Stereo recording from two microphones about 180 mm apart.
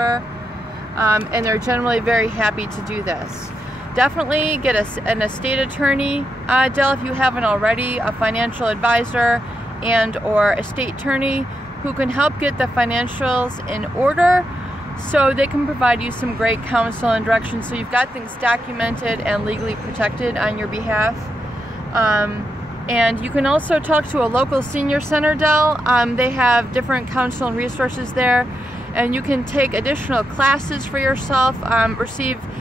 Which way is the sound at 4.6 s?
10° right (ahead or behind).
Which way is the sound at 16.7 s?
10° right (ahead or behind).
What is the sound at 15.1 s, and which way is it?
Speech, 10° right (ahead or behind).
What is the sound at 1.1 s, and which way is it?
Speech, 15° right (ahead or behind).